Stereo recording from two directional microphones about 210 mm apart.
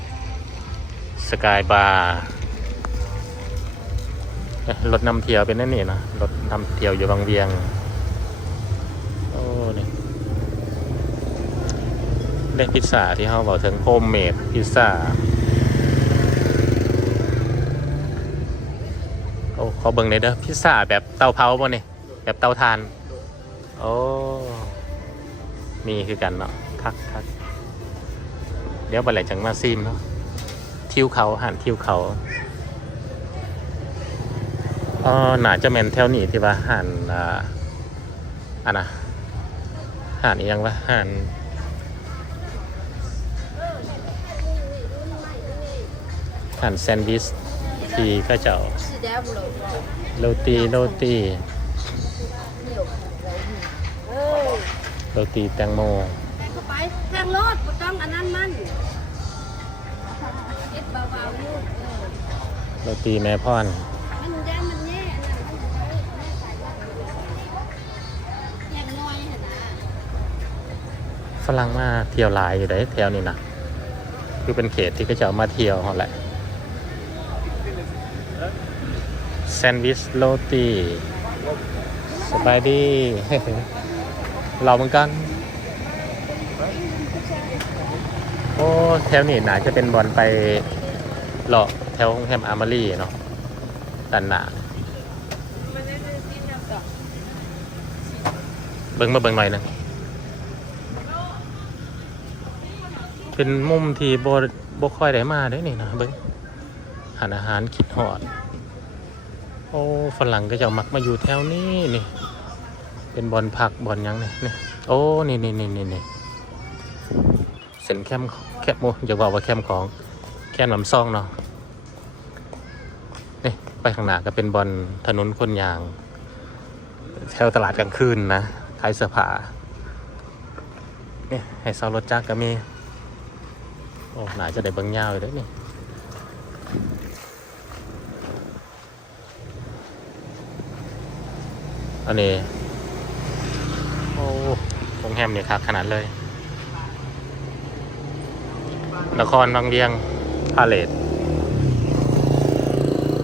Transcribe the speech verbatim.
สกายบาร์รถนำเที่ยวเป็นนั่นนี่นะรถนำเที่ยวอยู่บางเวียงโอ้นี่ได้พิซซ่าที่เขาบอกถึงโฮมเมดพิซซ่าโอ้เขาเบิ่งเลยเด้อพิซซ่าแบบเตาเผาป่ะนี่แบบเตาถ่านโอ้มีคือกันเนาะคักคักเดี๋ยวบัดไหลจังมาซิมเนาะทิวเขาหันทิวเขาอ๋อหนาจะแมนแถวนี้ที่ว่าหันอ่าอันน่ะหันอีกยังวะหันหันแซนด์วิชที่ก็เจ้าโรตีโรตีโรตีแตงโมไปแตงรถต้องอันนั้นมันเอ็ดเบาๆอยู่โรตีแม่พรมันแย่มันแย่นะแย่น้อยเห็นนะฝรั่งมาเที่ยวหลายอยู่ได้แถวนี้นะคือเป็นเขตที่เขาจะมาเที่ยวเขาแหละแซนด์วิชโรตีสบายดีเราเหมือนกันโอ้แถวนี้น่าจะเป็นบอลไปเลาะแถวแฮมอาร์มารีเนาะตันหนาเบิ้งมาเบิ้งหน่อยนึงเป็นมุมที่โบโบค่อยได้มาได้นี่นะเบิ้งหันอาหารคิดหอดโอ้ฝรั่งก็จะมักมาอยู่แถวนี้นี่เป็นบอลผักบอลยังเนี่ยนี่โอ้นี่นี่นี่นี่นี่เส้นแคมแคมโมอย่าบอกว่าแคมของแคมลำซองเนาะนี่ไปข้างหน้าก็เป็นบอลถนนคนยางแถวตลาดกลางคืนนะขายเสื้อผ้านี่ให้ซอรถจักรก็มีโอ้หนาจะได้เบิ้งยาวเลยนี่อันนี้โอ้โรงแรมเนี่ยครับขนาดเลยนครบางเวียงพาเลท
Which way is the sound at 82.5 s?
30° left (ahead or behind).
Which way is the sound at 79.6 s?
5° left (ahead or behind).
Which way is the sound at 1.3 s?
5° left (ahead or behind).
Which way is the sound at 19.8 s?
15° left (ahead or behind).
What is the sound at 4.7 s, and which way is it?
Speech, 20° left (ahead or behind).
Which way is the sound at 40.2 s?
20° left (ahead or behind).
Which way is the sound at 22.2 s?
10° left (ahead or behind).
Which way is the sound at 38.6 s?
10° left (ahead or behind).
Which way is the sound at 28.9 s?
5° left (ahead or behind).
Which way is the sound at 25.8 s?
5° left (ahead or behind).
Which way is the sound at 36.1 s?
15° right (ahead or behind).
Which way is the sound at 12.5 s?
25° left (ahead or behind).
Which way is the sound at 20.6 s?
5° left (ahead or behind).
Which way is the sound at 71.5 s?
Centre (ahead or behind).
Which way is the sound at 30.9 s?
20° left (ahead or behind).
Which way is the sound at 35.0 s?
10° right (ahead or behind).